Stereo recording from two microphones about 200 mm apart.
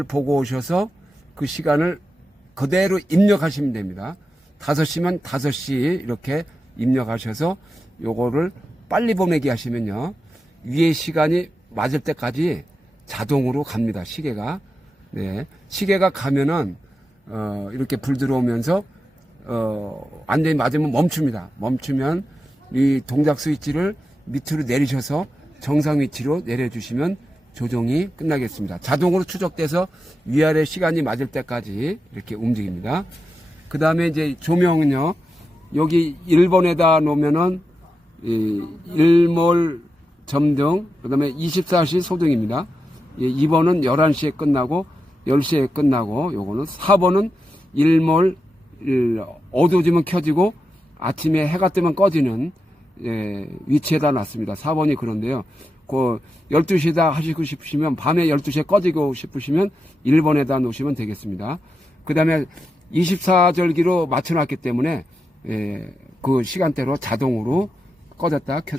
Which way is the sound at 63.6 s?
5° left (ahead or behind).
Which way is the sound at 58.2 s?
5° left (ahead or behind).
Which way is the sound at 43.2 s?
25° right (ahead or behind).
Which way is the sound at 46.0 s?
5° left (ahead or behind).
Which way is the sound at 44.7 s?
5° left (ahead or behind).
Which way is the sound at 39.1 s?
25° right (ahead or behind).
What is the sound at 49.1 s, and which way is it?
Speech, 5° left (ahead or behind).